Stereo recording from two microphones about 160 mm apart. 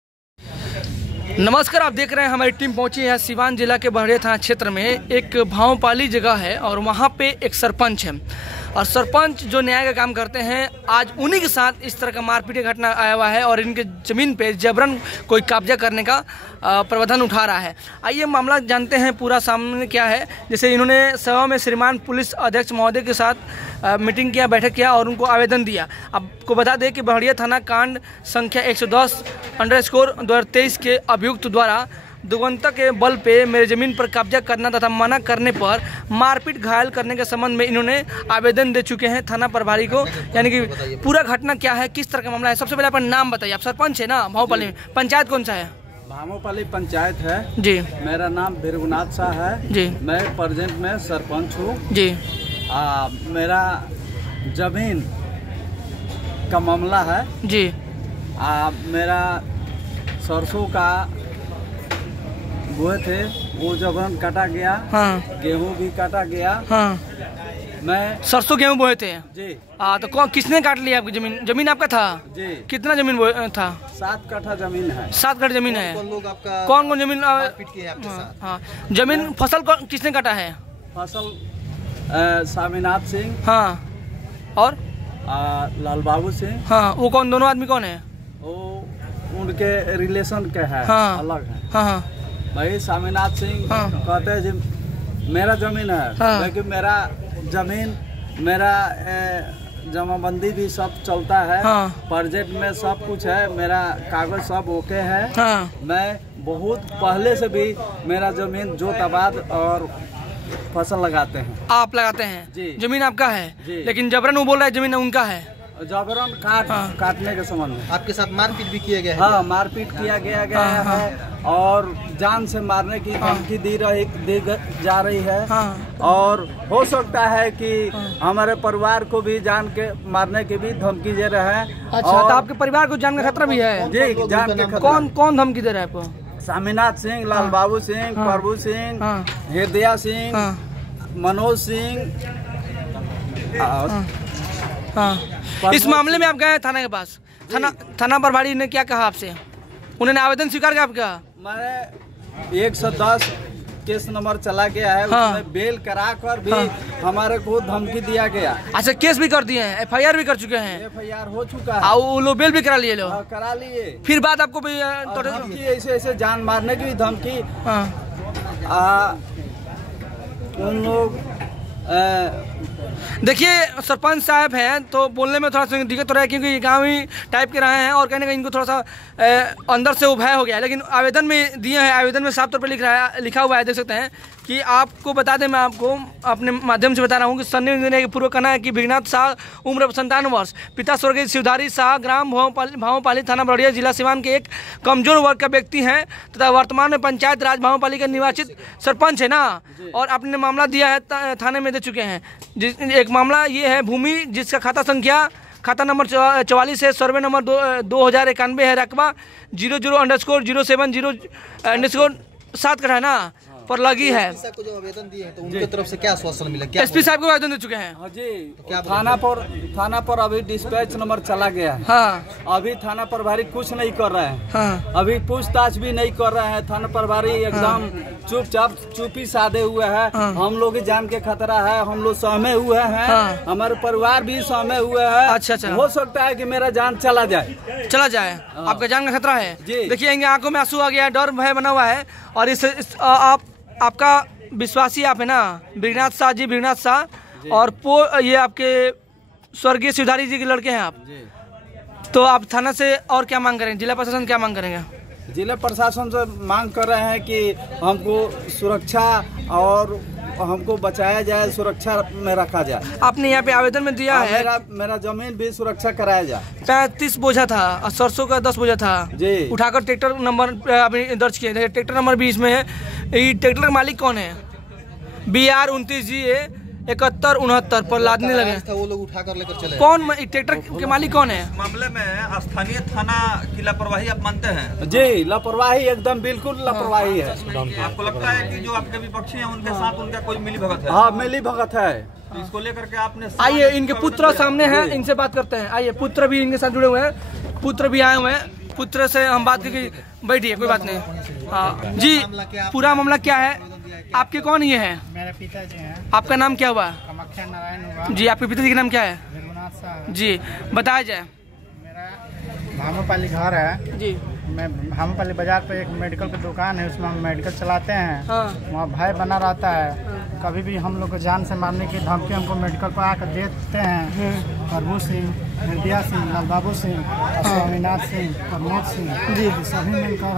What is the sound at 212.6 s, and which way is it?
A man's voice, 5° right (ahead or behind).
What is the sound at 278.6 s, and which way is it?
Speech, 70° right (ahead or behind).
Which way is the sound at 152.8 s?
10° right (ahead or behind).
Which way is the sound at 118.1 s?
85° right.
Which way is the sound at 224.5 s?
Centre (ahead or behind).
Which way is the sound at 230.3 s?
10° right (ahead or behind).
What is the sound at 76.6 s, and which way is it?
A man's voice, 5° right (ahead or behind).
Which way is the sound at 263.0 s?
5° left (ahead or behind).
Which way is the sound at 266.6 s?
Centre (ahead or behind).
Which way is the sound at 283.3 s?
5° left (ahead or behind).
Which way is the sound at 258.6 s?
15° right (ahead or behind).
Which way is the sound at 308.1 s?
Centre (ahead or behind).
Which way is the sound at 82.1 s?
40° right (ahead or behind).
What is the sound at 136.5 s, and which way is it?
Speech, 10° right (ahead or behind).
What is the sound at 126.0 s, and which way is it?
Speech, 10° right (ahead or behind).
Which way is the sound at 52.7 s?
35° right (ahead or behind).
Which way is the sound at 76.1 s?
80° right.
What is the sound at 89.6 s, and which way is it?
Speech, 35° right (ahead or behind).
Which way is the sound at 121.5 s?
40° right (ahead or behind).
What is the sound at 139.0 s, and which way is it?
Speech, 5° left (ahead or behind).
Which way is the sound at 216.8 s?
5° right (ahead or behind).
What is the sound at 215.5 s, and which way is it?
Speech, 65° right (ahead or behind).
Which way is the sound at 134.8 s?
5° left (ahead or behind).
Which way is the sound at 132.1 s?
10° left (ahead or behind).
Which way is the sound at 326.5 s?
50° right (ahead or behind).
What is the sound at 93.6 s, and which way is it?
A man's voice, 5° right (ahead or behind).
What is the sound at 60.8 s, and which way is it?
Speech, 35° right (ahead or behind).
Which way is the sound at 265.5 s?
20° right (ahead or behind).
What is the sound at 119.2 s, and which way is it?
Speech, 40° right (ahead or behind).